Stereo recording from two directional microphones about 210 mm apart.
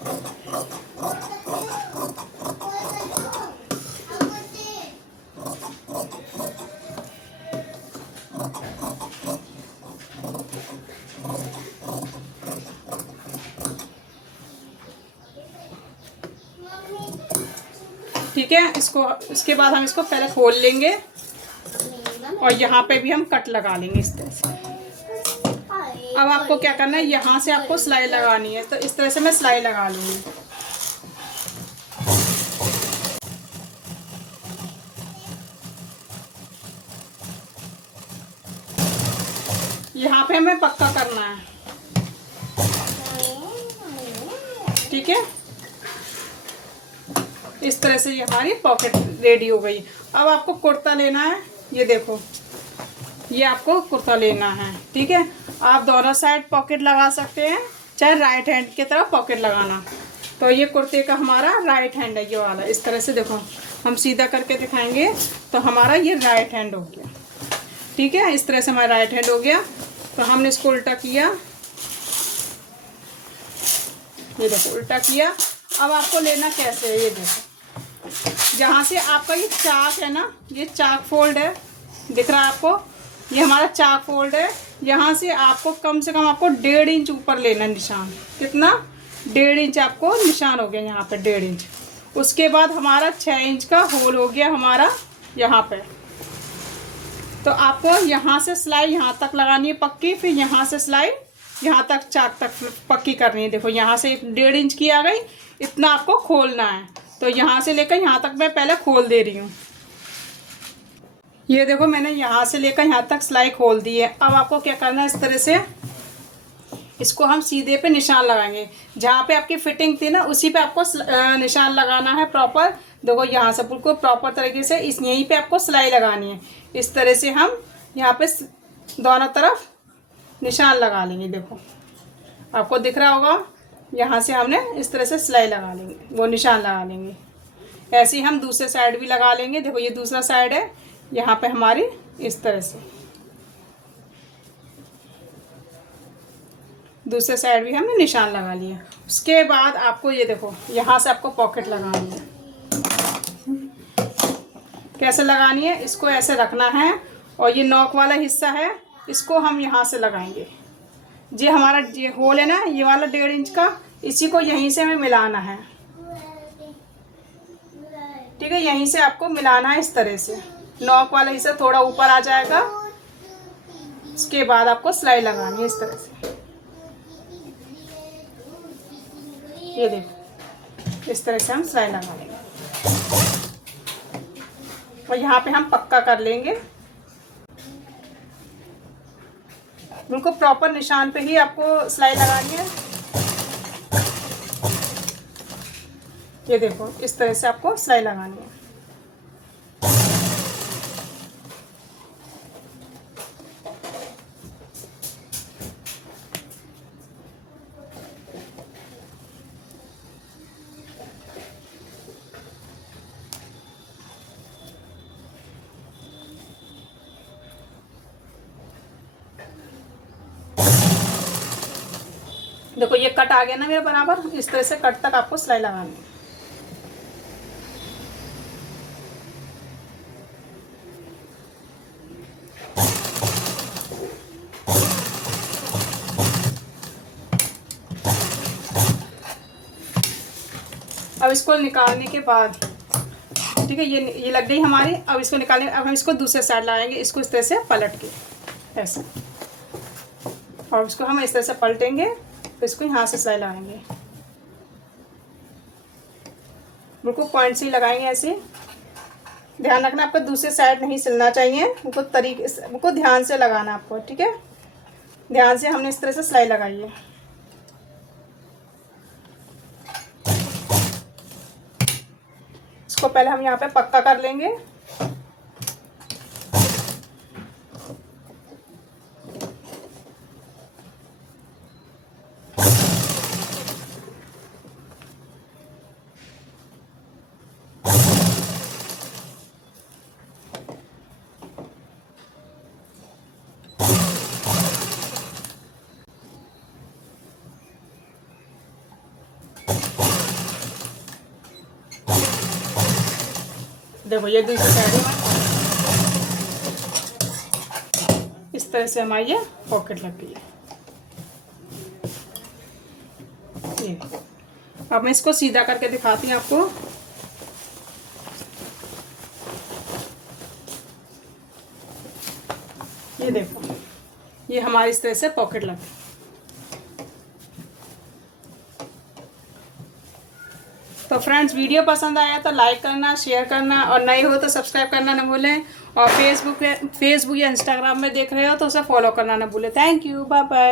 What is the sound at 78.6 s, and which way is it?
Speech, 40° right (ahead or behind).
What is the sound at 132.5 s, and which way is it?
Speech, 35° right (ahead or behind).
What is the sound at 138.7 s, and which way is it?
A woman's voice, 35° right (ahead or behind).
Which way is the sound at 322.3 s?
40° left (ahead or behind).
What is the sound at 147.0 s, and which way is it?
A woman's voice, 30° right (ahead or behind).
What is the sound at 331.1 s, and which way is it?
A woman's voice, 35° right (ahead or behind).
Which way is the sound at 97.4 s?
40° right (ahead or behind).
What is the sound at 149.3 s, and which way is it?
Speech, 45° right (ahead or behind).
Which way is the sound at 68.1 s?
40° right (ahead or behind).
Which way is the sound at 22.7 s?
40° right (ahead or behind).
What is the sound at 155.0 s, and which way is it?
A woman's voice, 35° right (ahead or behind).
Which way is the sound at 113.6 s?
30° right (ahead or behind).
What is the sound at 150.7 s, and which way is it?
A woman's voice, 30° right (ahead or behind).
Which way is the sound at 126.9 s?
35° right (ahead or behind).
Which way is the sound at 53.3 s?
45° right (ahead or behind).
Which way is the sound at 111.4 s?
50° right (ahead or behind).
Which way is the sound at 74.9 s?
40° right (ahead or behind).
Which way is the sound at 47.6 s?
40° right (ahead or behind).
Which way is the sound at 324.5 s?
40° right (ahead or behind).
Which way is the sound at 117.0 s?
35° right (ahead or behind).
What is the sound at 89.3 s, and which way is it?
Speech, 35° right (ahead or behind).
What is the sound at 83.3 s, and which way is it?
Speech, 35° right (ahead or behind).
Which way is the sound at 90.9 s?
35° right (ahead or behind).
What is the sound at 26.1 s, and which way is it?
A woman's voice, 45° right (ahead or behind).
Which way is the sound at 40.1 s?
40° right (ahead or behind).